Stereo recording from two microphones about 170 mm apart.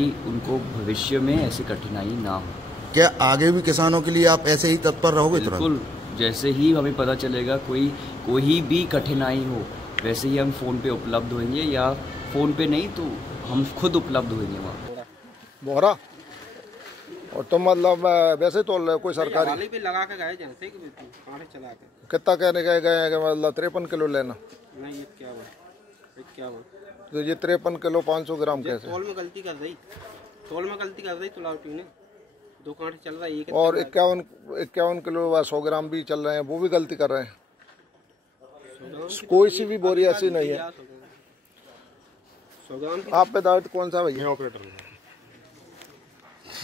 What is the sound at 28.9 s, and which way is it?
A man's voice, 35° right (ahead or behind).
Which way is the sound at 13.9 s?
10° right (ahead or behind).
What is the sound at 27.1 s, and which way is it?
Speech, 10° right (ahead or behind).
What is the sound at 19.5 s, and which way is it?
Speech, 40° right (ahead or behind).